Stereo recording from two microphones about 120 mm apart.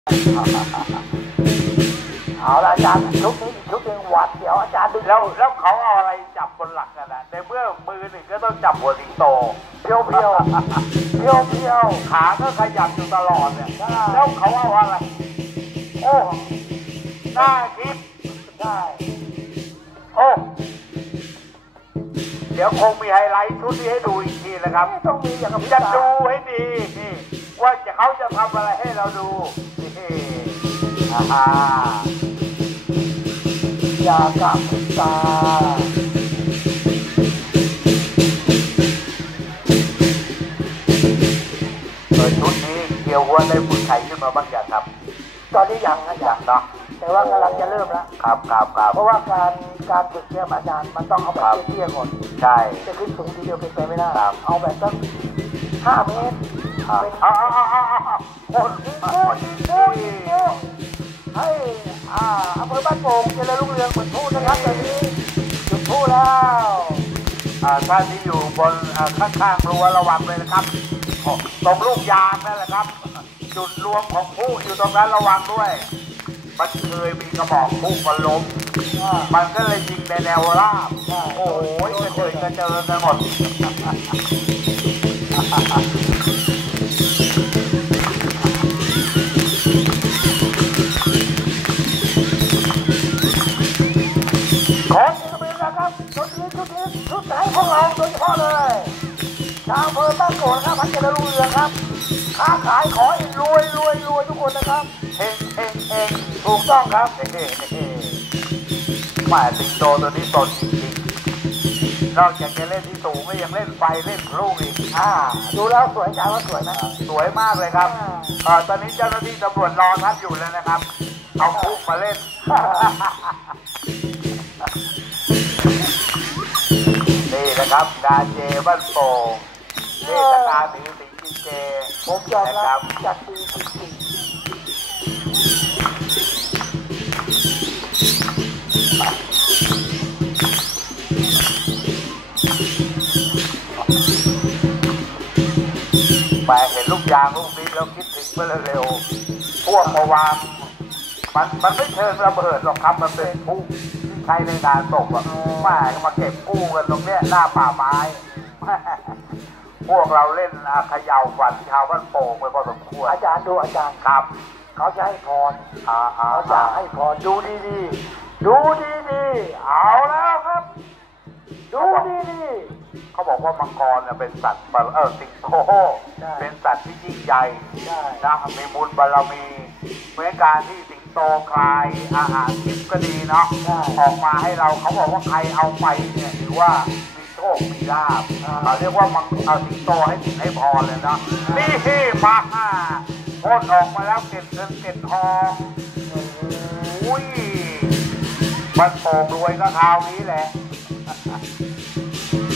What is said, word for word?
เอาละอาจารย์ชุดนี้ชุดหนึ่งหวาดเสียวอาจารย์แล้วแล้วเขาเอาอะไรจับบนหลักกันนะในเมื่อมือหนึ่งก็ต้องจับหัวสิงโตเพียวเพียวเพียวเพียวขาก็ขยับอยู่ตลอดเนี่ยแล้วเขาเอาอะไรโอ้หน้าคิดได้โอ้เดี๋ยวคงมีไฮไลท์ชุดนี้ให้ดูอีกทีนะครับต้องมีอย่างจะดูให้ดีนี่ว่าจะเขาจะทำอะไรให้เราดูนี่อ่าอย่ากลับตาโดยชุดนี้เกี่ยวว่าได้ฝึกใครขึ้นมาบ้างอย่างครับตอนนี้ยังนะยังเนาะแต่ว่ากำลังจะเริ่มแล้วครับครับครับเพราะว่าการการฝึกเนี่ยอาจารย์มันต้องเอาแบบเตี้ยๆก่อนใช่จะขึ้นสูงทีเดียวเป็นไปไม่ได้เอาแบบตั้งห้าเมตรเอาเอาเอาเอาเอาโอ้ยโอ้ยโอ้ยให้อ่าอำเภอบ้านโป่งเจริญรุ่งเรืองเหมือนพูดนะครับตอนนี้จุดพูดแล้วอ่าท่านที่อยู่บนข้างๆรั้วระวังเลยนะครับตรงลูกยางนั่นแหละครับจุดรวมของผู้อยู่ตรงนั้นระวังด้วยมันเคยมีกระบอกพุ่งมันล้มมันก็เลยยิงในแนวราบโอ้ยกระเจิดกระเจิงไปหมดขอศิลปินนะครับชุดนี้ชุดนี้ชุดไหนพวกเราโดยเฉพาะเลยชาวอำเภอบ้านโป่งครับพันเจริญรุ่งเรืองครับค้าขายขอให้รวยรวยรวยทุกคนนะครับเฮงเฮงเฮงถูกต้องครับเฮ้เฮ้เฮ้แม่สิงโตตัวนี้ตนจริงๆนอกจากจะเล่นที่สูงก็ยังเล่นไฟเล่นพลุอีกอ่าดูแล้วสวยจังว่าสวยไหมสวยมากเลยครับอ่าตอนนี้เจ้าหน้าที่ตำรวจรอท่านอยู่แล้วนะครับเอาพลุมาเล่นนี่นะครับดาเจบ้านโป่งเทศกาลถือสีจีเจผมยอมรับจัดดีจริงๆไปเห็นลูกยางลูกนี้แล้วคิดถึงเมื่อเร็วๆพวกมาวางมันมันไม่เชิงระเบิดหรอกครับมันเป็นผู้ที่ใช้ในงานศพอะแม่มาเก็บกู้กันตรงเนี้ยหน้าป่าไม้พวกเราเล่นเขย่าฝันชาวบ้านโป่งไปพอสมควรอาจารย์ดูอาจารย์ครับเขาจะให้พรเขาจะให้พรดูดีๆดูดีๆเอาแล้วครับดูดีๆเขาบอกว่ามังกรเนี่ยเป็นสัตว์เออสิงโตเป็นสัตว์ที่ยิ่งใหญ่นะมีบุญบารมีเหมือนการที่สิงโตคลายอาหารทิพย์ก็ดีเนาะออกมาให้เราเขาบอกว่าใครเอาไปเนี่ยถือว่าโชคมีลาภเราเรียกว่ามังเอาสิงโตให้สิงให้พอเลยนะนี่มาพ่นออกมาแล้วเก็บเงินเก็บทองอุ้ยมันโป่งรวยก็คราวนี้แหละ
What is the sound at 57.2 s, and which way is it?
Speech, 15° left (ahead or behind).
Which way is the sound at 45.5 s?
10° left (ahead or behind).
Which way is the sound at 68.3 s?
Centre (ahead or behind).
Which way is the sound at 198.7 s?
15° right (ahead or behind).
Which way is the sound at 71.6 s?
20° left (ahead or behind).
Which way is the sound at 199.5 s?
5° left (ahead or behind).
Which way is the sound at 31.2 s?
25° left (ahead or behind).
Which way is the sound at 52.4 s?
15° left (ahead or behind).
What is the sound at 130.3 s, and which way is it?
Speech, 20° left (ahead or behind).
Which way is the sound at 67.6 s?
10° left (ahead or behind).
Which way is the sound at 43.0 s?
5° left (ahead or behind).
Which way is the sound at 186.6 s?
20° left (ahead or behind).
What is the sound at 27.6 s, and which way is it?
Speech, 15° left (ahead or behind).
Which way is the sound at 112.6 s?
10° left (ahead or behind).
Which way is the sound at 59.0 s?
10° left (ahead or behind).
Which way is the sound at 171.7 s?
5° left (ahead or behind).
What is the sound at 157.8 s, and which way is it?
Speech, 15° left (ahead or behind).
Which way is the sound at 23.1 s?
10° left (ahead or behind).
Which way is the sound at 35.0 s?
10° left (ahead or behind).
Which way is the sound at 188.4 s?
20° left (ahead or behind).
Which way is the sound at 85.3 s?
15° left (ahead or behind).